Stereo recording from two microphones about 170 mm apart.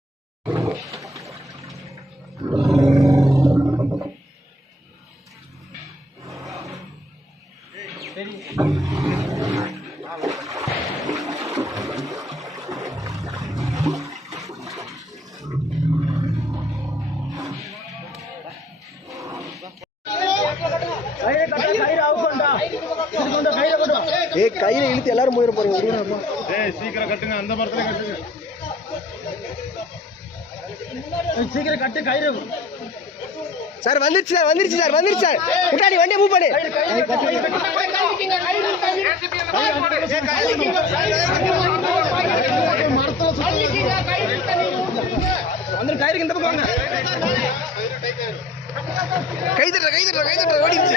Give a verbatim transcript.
கையில இழுத்து எல்லாரும் போயிட போறீங்க. சீக்கிரம் கட்டுங்க, அந்த மரத்துல கட்டுங்க, சீக்கிரம் கட்டு கயிறு. சார் வந்துருச்சு சார், வந்துருச்சு சார், வந்துருச்சு சார். முன்னாடி வண்டியை மூவ் பண்ணு. வந்து கயிறுக்கு இந்த பக்கம் வாங்க. கை தட்டுற கை தட்டுற கை தட்டுற ஓடிச்சு.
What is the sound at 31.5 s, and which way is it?
Speech, 70° left (ahead or behind).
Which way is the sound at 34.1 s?
40° left (ahead or behind).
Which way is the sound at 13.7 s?
20° right (ahead or behind).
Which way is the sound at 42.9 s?
70° left (ahead or behind).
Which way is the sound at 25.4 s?
30° left (ahead or behind).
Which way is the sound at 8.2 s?
20° right (ahead or behind).